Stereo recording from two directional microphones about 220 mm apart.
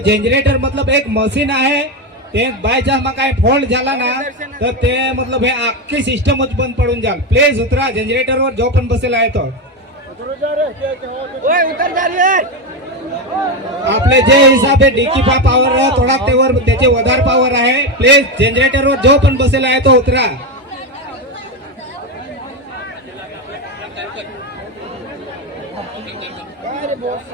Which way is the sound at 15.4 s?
55° right (ahead or behind).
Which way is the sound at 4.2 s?
35° right (ahead or behind).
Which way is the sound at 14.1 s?
55° right (ahead or behind).